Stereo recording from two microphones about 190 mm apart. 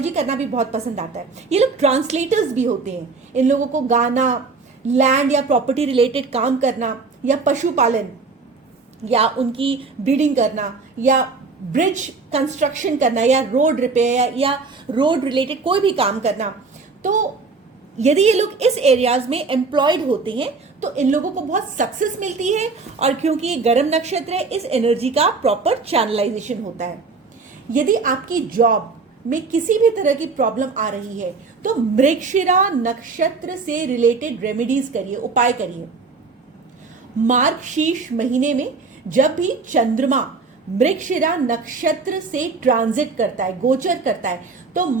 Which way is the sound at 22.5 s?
35° right (ahead or behind).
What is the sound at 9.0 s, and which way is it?
A woman's voice, 30° right (ahead or behind).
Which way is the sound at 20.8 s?
40° right (ahead or behind).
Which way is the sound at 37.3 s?
40° right (ahead or behind).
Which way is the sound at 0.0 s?
35° right (ahead or behind).